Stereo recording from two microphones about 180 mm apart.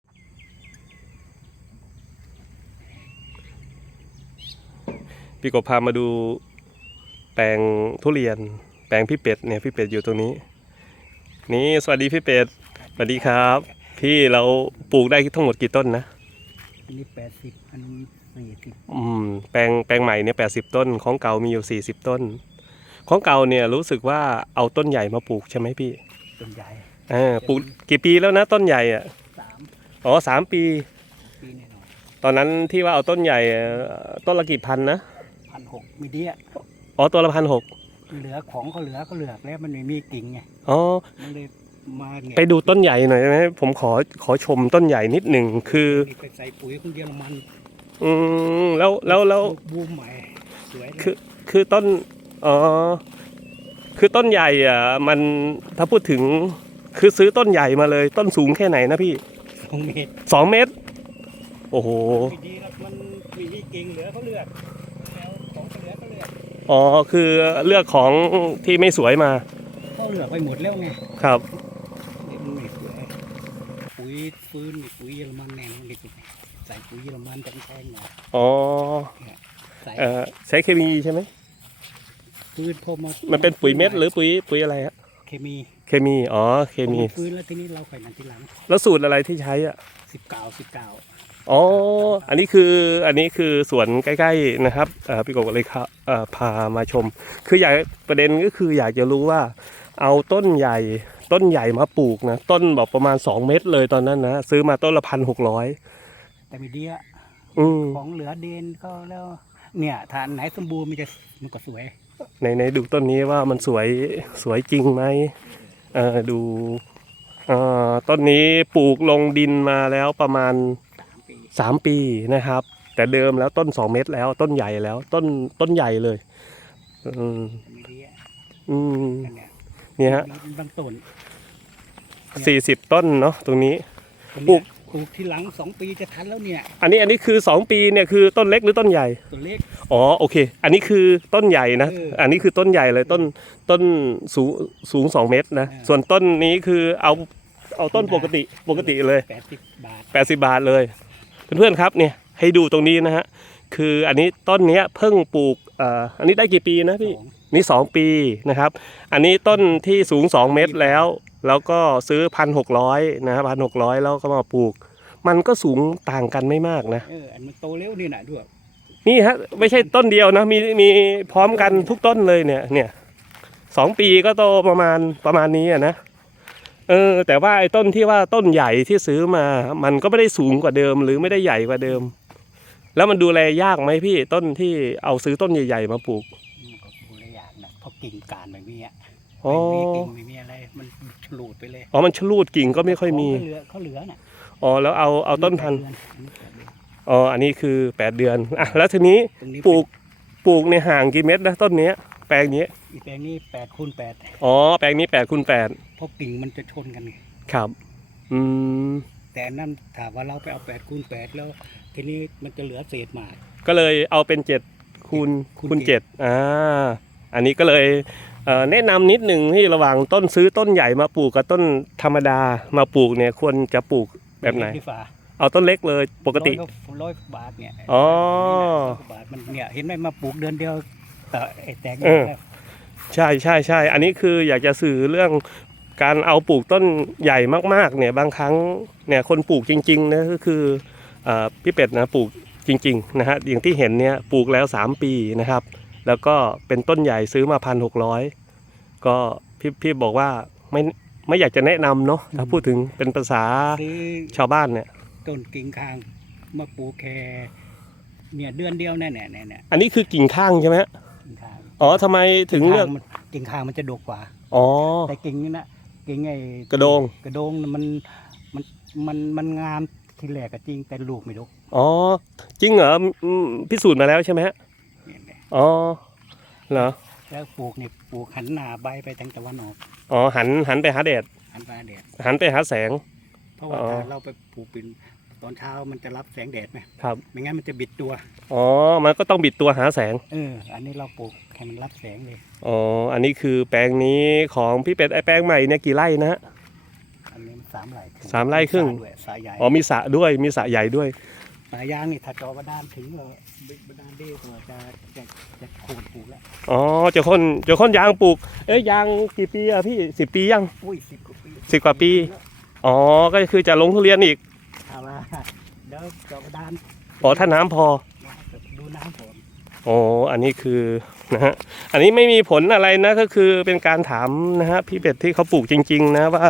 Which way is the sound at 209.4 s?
55° right (ahead or behind).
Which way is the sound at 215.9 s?
5° right (ahead or behind).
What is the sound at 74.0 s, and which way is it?
Speech, 80° right.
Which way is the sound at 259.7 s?
25° left (ahead or behind).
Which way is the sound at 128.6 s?
20° right (ahead or behind).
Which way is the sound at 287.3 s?
85° right.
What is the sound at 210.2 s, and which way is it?
Speech, 70° right (ahead or behind).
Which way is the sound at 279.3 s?
70° right (ahead or behind).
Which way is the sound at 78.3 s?
10° right (ahead or behind).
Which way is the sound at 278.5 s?
40° right (ahead or behind).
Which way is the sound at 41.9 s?
50° right (ahead or behind).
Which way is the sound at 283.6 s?
90° right.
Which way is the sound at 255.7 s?
70° right (ahead or behind).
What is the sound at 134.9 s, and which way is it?
Speech, 60° right (ahead or behind).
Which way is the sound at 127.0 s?
5° right (ahead or behind).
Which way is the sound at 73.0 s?
5° left (ahead or behind).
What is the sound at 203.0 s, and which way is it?
Speech, 35° right (ahead or behind).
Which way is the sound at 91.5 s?
20° right (ahead or behind).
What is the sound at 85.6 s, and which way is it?
Speech, 10° right (ahead or behind).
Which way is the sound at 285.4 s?
75° right (ahead or behind).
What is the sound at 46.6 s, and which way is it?
Speech, 60° right (ahead or behind).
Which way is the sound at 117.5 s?
15° right (ahead or behind).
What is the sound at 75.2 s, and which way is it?
Speech, 70° right (ahead or behind).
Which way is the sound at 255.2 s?
90° right.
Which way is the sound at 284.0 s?
75° right (ahead or behind).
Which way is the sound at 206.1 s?
70° right (ahead or behind).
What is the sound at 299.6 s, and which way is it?
Speech, 5° left (ahead or behind).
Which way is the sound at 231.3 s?
40° right (ahead or behind).